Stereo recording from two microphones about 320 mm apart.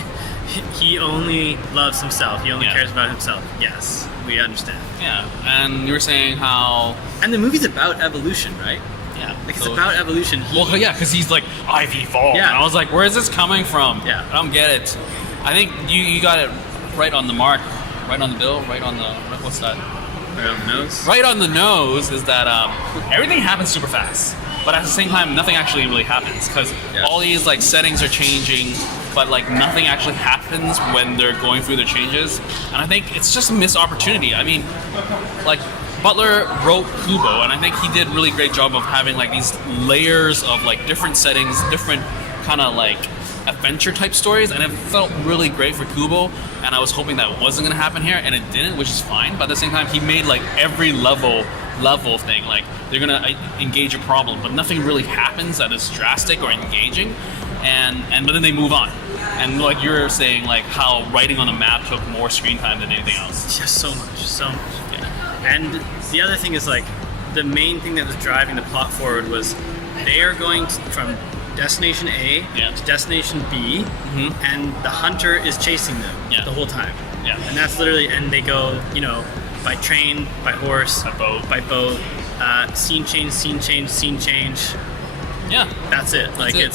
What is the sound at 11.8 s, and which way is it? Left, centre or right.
Speech, left.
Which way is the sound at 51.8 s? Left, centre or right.
Centre.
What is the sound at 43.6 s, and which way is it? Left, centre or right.
Speech, centre.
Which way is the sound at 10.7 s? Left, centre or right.
Centre.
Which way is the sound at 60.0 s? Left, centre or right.
Centre.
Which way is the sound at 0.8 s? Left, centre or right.
Centre.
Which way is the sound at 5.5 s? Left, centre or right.
Centre.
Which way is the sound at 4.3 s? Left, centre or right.
Centre.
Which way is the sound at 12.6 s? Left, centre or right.
Centre.